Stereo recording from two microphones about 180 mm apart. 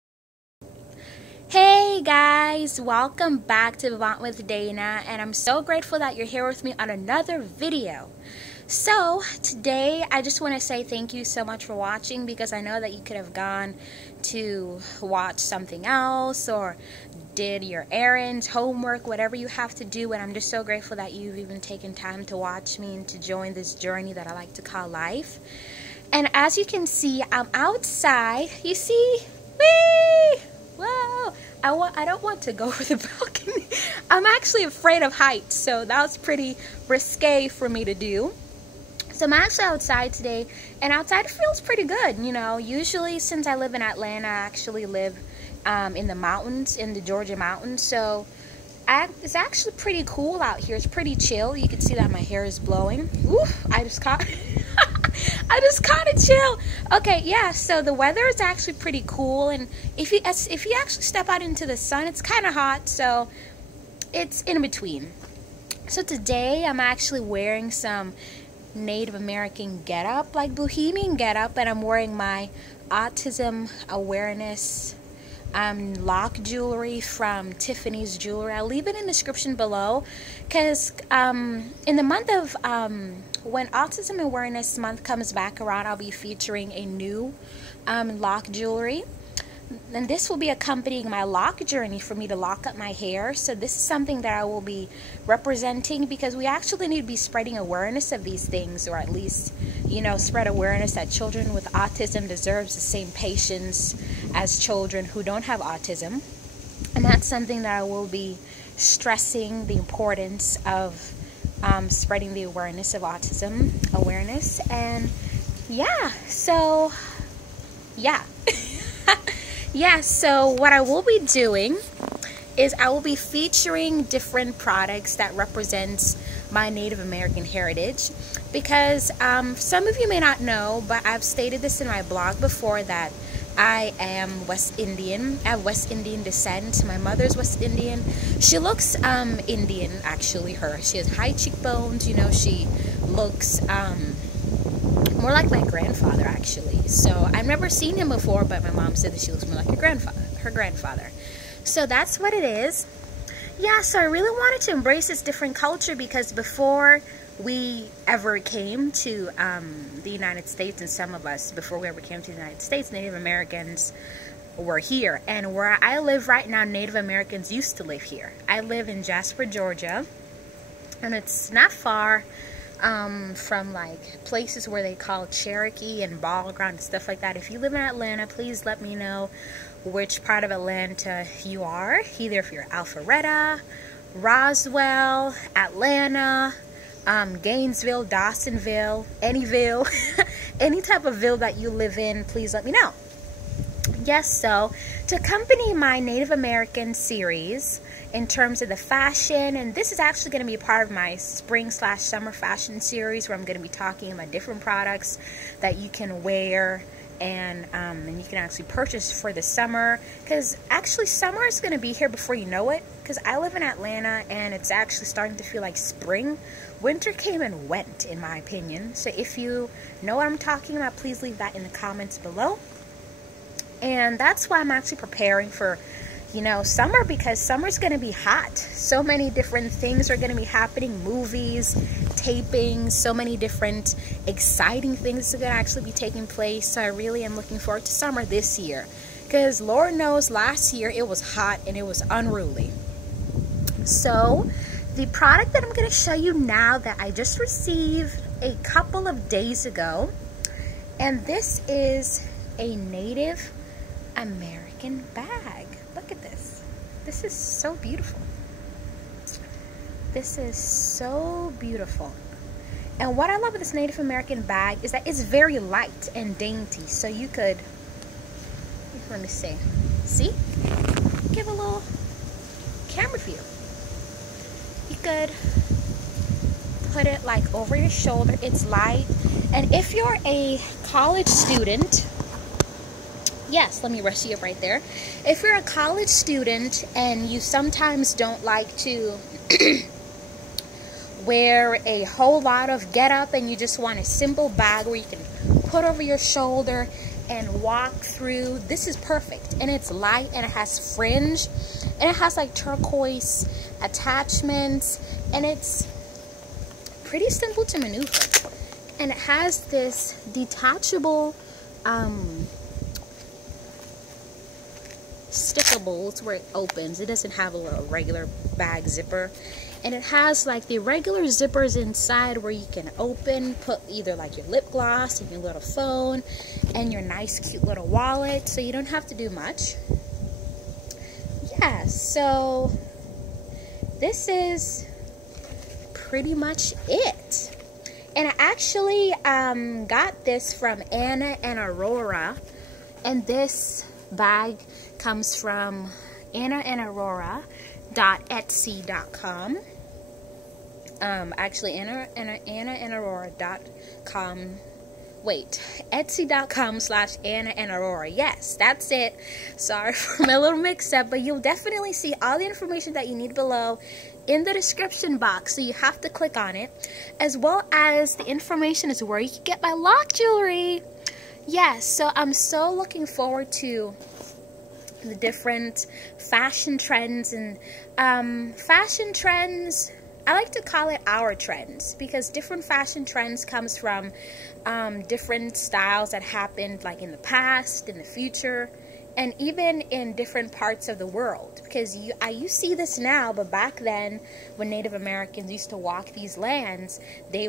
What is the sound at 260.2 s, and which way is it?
A woman's voice, 10° left (ahead or behind).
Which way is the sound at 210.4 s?
15° left (ahead or behind).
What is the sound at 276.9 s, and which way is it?
A woman's voice, 25° left (ahead or behind).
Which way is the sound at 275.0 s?
30° left (ahead or behind).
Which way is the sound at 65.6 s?
5° left (ahead or behind).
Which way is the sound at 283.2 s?
35° left (ahead or behind).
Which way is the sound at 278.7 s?
25° left (ahead or behind).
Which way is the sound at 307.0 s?
15° left (ahead or behind).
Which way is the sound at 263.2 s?
10° left (ahead or behind).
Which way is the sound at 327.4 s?
15° left (ahead or behind).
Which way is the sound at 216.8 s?
15° left (ahead or behind).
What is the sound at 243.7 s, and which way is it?
A woman's voice, 15° left (ahead or behind).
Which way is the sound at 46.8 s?
10° left (ahead or behind).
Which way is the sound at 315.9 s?
25° left (ahead or behind).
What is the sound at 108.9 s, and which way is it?
Speech, 10° left (ahead or behind).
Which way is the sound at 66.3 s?
5° left (ahead or behind).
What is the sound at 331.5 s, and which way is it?
Speech, 20° left (ahead or behind).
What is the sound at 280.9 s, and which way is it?
Speech, 35° left (ahead or behind).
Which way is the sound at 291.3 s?
15° left (ahead or behind).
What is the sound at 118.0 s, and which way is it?
Speech, 5° left (ahead or behind).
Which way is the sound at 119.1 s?
5° left (ahead or behind).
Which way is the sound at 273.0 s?
20° left (ahead or behind).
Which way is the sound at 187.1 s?
15° left (ahead or behind).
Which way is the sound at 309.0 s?
20° left (ahead or behind).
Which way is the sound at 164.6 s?
10° left (ahead or behind).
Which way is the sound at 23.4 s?
10° left (ahead or behind).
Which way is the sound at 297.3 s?
10° left (ahead or behind).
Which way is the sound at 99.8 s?
10° left (ahead or behind).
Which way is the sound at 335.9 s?
20° left (ahead or behind).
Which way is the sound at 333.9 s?
20° left (ahead or behind).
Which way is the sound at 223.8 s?
10° left (ahead or behind).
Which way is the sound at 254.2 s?
5° left (ahead or behind).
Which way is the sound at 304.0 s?
15° left (ahead or behind).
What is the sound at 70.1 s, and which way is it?
A woman's voice, 5° left (ahead or behind).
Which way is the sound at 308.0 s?
Centre (ahead or behind).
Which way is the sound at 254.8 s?
5° left (ahead or behind).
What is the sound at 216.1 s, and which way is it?
A woman's voice, centre (ahead or behind).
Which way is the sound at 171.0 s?
10° left (ahead or behind).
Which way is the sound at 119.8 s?
5° right (ahead or behind).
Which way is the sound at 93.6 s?
5° left (ahead or behind).